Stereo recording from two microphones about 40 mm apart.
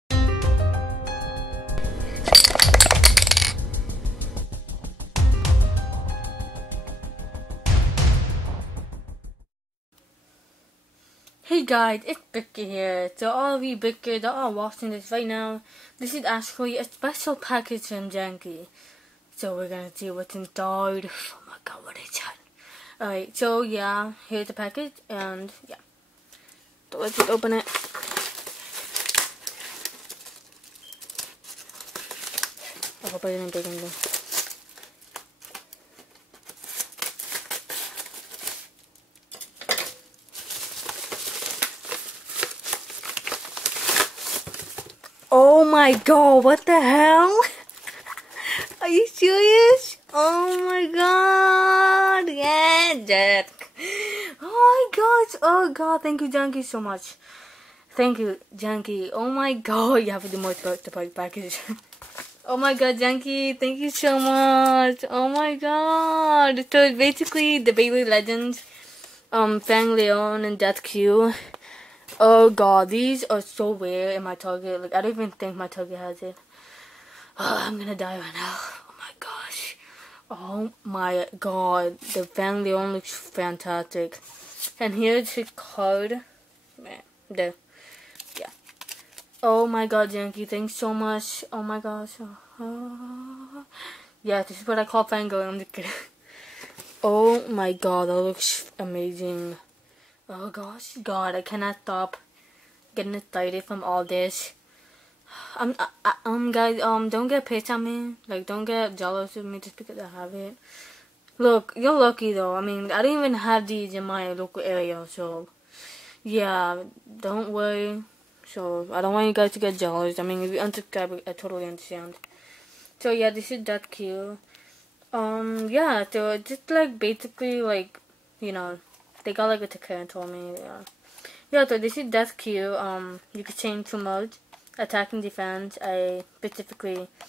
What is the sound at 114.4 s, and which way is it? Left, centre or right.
Speech, centre.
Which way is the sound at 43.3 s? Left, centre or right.
Centre.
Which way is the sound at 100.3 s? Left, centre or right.
Centre.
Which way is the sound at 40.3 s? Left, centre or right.
Centre.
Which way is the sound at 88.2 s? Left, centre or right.
Centre.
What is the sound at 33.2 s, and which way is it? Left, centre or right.
Speech, centre.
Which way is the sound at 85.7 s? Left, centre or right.
Centre.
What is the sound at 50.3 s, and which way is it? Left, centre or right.
Speech, centre.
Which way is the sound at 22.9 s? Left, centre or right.
Centre.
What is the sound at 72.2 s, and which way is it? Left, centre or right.
Speech, centre.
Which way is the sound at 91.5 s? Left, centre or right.
Centre.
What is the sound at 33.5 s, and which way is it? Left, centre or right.
Crumpling, centre.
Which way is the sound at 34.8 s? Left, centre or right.
Centre.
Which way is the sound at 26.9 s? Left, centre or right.
Centre.